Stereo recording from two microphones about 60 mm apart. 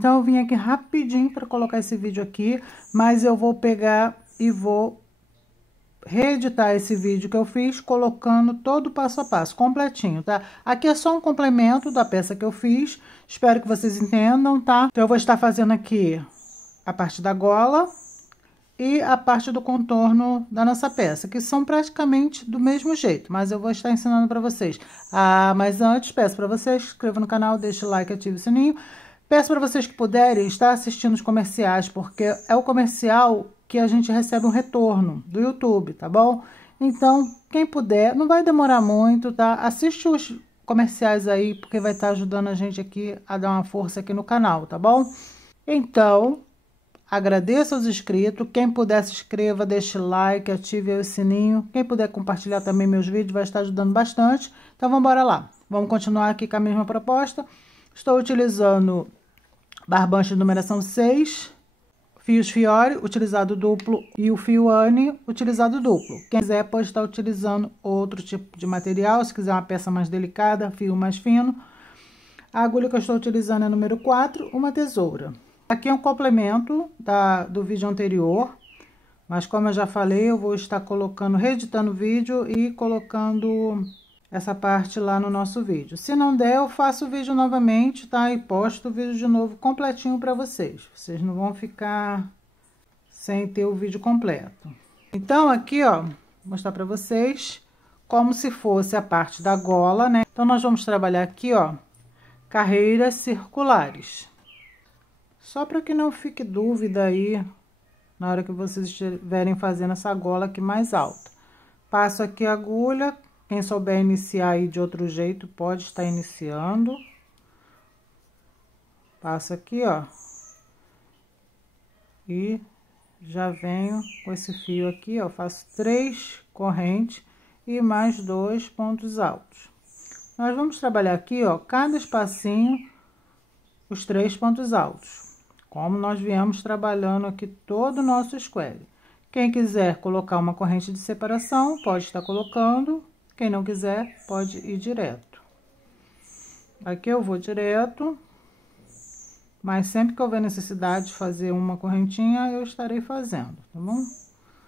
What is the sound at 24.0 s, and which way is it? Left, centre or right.
Speech, centre.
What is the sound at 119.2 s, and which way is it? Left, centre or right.
Speech, left.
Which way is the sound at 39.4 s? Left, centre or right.
Centre.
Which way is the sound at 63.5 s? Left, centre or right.
Right.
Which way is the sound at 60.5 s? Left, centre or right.
Centre.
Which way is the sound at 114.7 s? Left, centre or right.
Left.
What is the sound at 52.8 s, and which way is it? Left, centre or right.
Speech, left.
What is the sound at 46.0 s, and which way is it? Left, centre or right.
Speech, centre.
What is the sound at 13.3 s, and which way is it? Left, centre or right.
A woman's voice, centre.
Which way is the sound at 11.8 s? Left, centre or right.
Centre.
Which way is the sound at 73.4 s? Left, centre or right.
Left.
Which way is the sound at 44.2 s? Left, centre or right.
Centre.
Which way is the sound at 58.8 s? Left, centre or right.
Left.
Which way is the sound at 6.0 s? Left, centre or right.
Left.